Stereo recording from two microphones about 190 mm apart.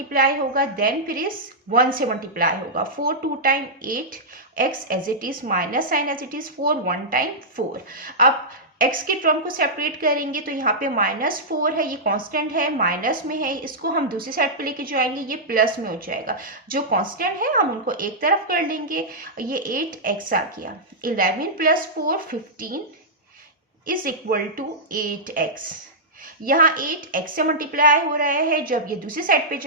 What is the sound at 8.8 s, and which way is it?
A woman's voice, 45° right (ahead or behind).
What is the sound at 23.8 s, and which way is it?
A woman's voice, 50° right (ahead or behind).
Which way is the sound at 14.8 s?
50° right (ahead or behind).